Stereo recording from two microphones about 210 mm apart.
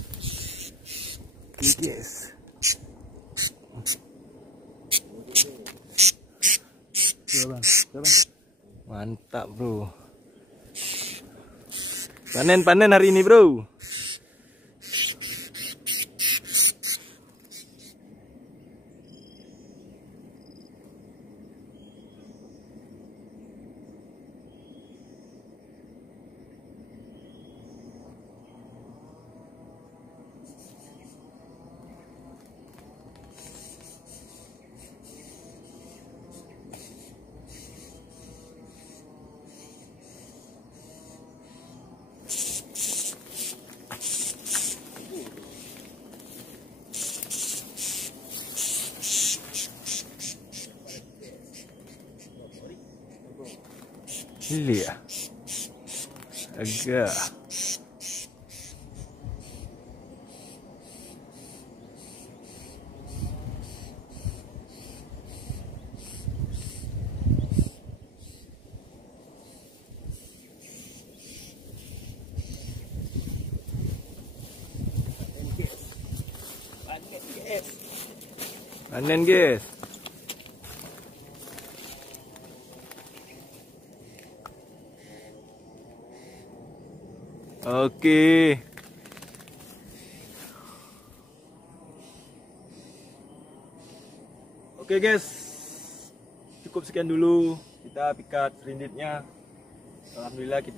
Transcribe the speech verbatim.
Yes. Mantap bro. Panen-panen hari ini bro. Iya, agak panen guys. Oke. Oke guys, cukup sekian dulu kita pikat serinditnya. Alhamdulillah kita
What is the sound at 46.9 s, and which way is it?
Spray, centre (ahead or behind).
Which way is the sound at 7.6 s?
15° right (ahead or behind).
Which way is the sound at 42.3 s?
Centre (ahead or behind).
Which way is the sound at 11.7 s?
20° right (ahead or behind).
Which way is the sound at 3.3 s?
20° right (ahead or behind).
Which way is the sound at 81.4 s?
Centre (ahead or behind).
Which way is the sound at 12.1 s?
10° right (ahead or behind).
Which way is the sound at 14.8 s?
20° right (ahead or behind).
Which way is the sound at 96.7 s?
5° right (ahead or behind).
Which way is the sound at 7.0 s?
20° right (ahead or behind).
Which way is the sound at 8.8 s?
Centre (ahead or behind).